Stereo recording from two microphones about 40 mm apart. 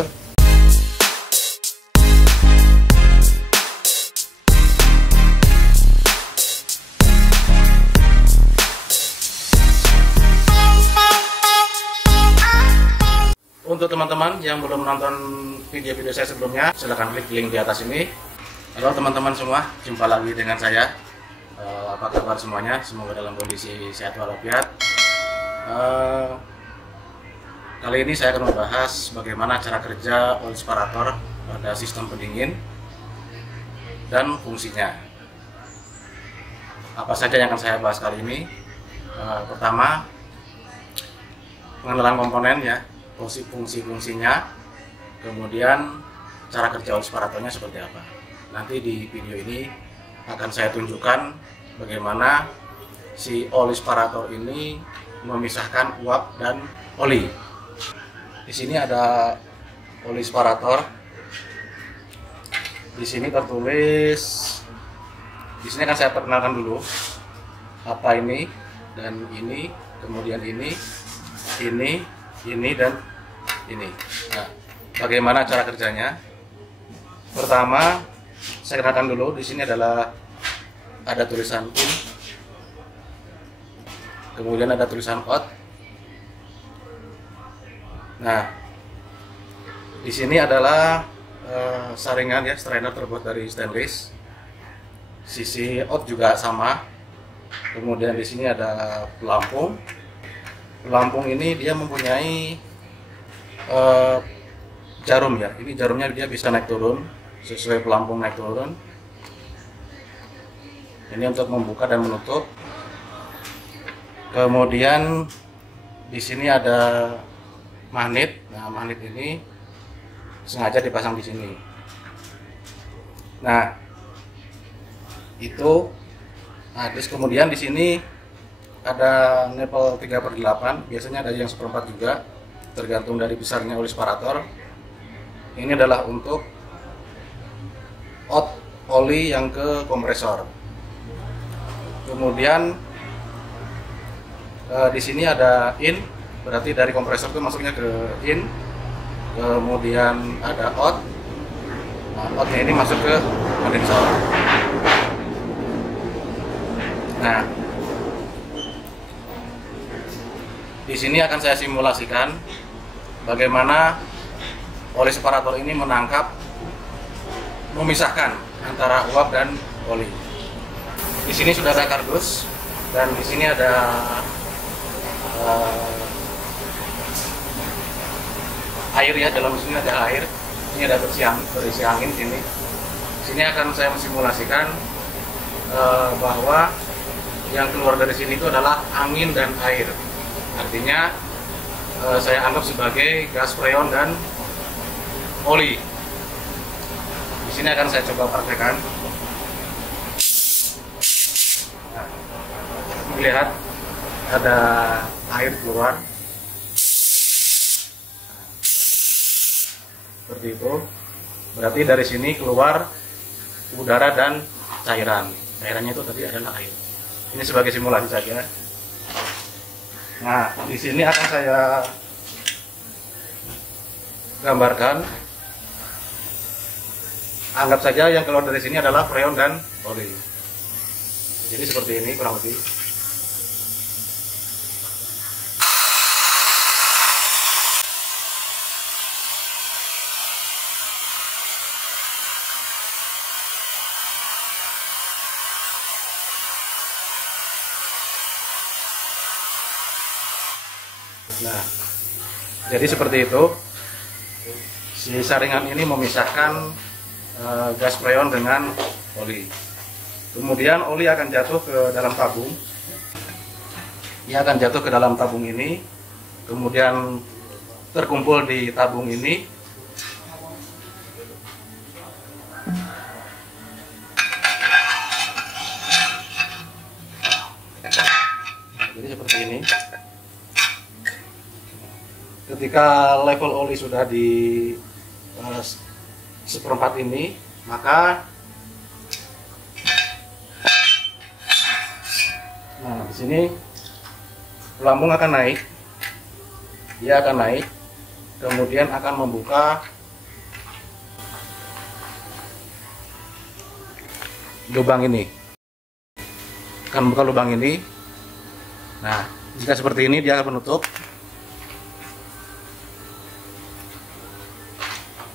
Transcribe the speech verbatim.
Untuk teman-teman yang belum nonton video-video saya sebelumnya, silahkan klik link di atas ini. Halo teman-teman semua, jumpa lagi dengan saya. Uh, apa kabar semuanya? Semoga dalam kondisi sehat walafiat. Uh, kali ini saya akan membahas bagaimana cara kerja oil separator pada sistem pendingin dan fungsinya. Apa saja yang akan saya bahas kali ini? Uh, pertama, pengenalan komponen ya. Fungsi-fungsinya, kemudian cara kerja oil separatornya seperti apa. Nanti di video ini akan saya tunjukkan bagaimana si oil separator ini memisahkan uap dan oli. Di sini ada oil separator. Di sini tertulis, di sini akan saya perkenalkan dulu apa ini dan ini, kemudian ini, ini, ini dan ini. Nah, bagaimana cara kerjanya? Pertama, saya kenalkan dulu. Di sini adalah ada tulisan in, kemudian ada tulisan out. Nah, di sini adalah uh, saringan ya, strainer terbuat dari stainless. Sisi out juga sama. Kemudian di sini ada pelampung. Pelampung ini dia mempunyai uh, jarum ya. Ini jarumnya dia bisa naik turun sesuai pelampung naik turun. Ini untuk membuka dan menutup. Kemudian di sini ada magnet. Nah, magnet ini sengaja dipasang di sini. Nah, itu. Nah, terus kemudian di sini ada nipple tiga per delapan, biasanya ada yang seperempat juga, tergantung dari besarnya oil separator. Ini adalah untuk out oli yang ke kompresor. Kemudian eh, di sini ada in, berarti dari kompresor itu masuknya ke in. Kemudian ada out, nah, outnya ini masuk ke kondensor. Nah, di sini akan saya simulasikan bagaimana polisi separator ini menangkap, memisahkan antara U A P dan Polri. Di sini sudah ada kardus dan di sini ada uh, air ya, dalam sini ada air. Ini ada berisi angin, berisi angin sini. Sini akan saya mensimulasikan uh, bahwa yang keluar dari sini itu adalah angin dan air. Artinya uh, saya anggap sebagai gas freon dan oli. Di sini akan saya coba praktekkan. Nah, lihat ada air keluar. Seperti itu. Berarti dari sini keluar udara dan cairan. Cairannya itu tadi adalah air. Ini sebagai simulasi saja. Nah, di sini akan saya gambarkan. Anggap saja yang keluar dari sini adalah freon dan oli. Jadi seperti ini kurang lebih. Nah, jadi seperti itu. Si saringan ini memisahkan e, gas freon dengan oli. Kemudian oli akan jatuh ke dalam tabung. Ia akan jatuh ke dalam tabung ini. Kemudian terkumpul di tabung ini. Jadi seperti ini. Ketika level oli sudah di uh, seperempat ini, maka nah di sini lambung akan naik, dia akan naik, kemudian akan membuka lubang ini, akan membuka lubang ini. Nah, jika seperti ini dia akan menutup.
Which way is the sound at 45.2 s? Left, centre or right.
Centre.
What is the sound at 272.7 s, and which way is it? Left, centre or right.
Music, centre.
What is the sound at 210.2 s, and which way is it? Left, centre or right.
Speech, centre.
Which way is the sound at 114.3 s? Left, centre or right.
Centre.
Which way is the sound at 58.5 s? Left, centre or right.
Centre.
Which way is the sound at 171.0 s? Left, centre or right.
Centre.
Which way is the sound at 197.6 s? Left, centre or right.
Centre.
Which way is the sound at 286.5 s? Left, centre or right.
Centre.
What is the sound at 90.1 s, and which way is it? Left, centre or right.
Speech, centre.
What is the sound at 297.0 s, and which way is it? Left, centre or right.
Speech, centre.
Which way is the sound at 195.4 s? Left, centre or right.
Centre.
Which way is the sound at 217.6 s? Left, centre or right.
Left.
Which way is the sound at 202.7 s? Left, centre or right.
Centre.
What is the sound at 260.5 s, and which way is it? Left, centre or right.
A man's voice, left.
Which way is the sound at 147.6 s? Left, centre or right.
Centre.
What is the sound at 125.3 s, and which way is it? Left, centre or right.
A man's voice, centre.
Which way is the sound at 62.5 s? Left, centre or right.
Centre.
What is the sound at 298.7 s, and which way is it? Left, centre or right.
A man's voice, centre.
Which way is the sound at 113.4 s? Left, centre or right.
Centre.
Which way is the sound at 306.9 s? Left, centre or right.
Centre.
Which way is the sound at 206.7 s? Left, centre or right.
Centre.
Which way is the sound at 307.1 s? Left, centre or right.
Left.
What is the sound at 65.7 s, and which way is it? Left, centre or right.
Speech, centre.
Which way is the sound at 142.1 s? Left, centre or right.
Centre.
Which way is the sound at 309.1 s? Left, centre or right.
Centre.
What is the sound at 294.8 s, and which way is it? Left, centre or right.
A man's voice, centre.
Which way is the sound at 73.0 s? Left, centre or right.
Centre.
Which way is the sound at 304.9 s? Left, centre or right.
Left.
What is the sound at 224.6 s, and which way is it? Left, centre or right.
Speech, left.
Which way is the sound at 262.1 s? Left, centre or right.
Centre.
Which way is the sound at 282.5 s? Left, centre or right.
Centre.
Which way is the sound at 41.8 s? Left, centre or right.
Centre.